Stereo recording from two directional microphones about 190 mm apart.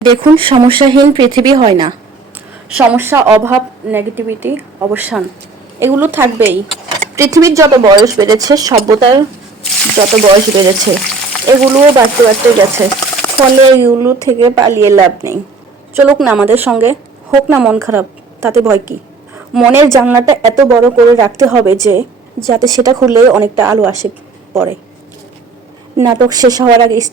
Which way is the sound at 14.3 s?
20° right (ahead or behind).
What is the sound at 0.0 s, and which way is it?
A woman's voice, 25° right (ahead or behind).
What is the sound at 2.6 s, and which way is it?
Speech, 10° right (ahead or behind).